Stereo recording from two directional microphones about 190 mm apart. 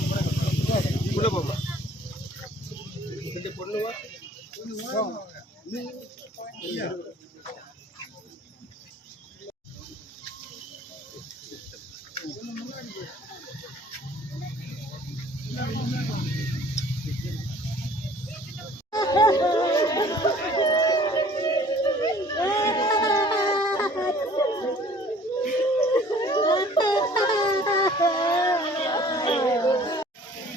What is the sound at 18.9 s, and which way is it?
Chatter, 20° left (ahead or behind).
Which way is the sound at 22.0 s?
20° left (ahead or behind).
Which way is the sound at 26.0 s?
20° left (ahead or behind).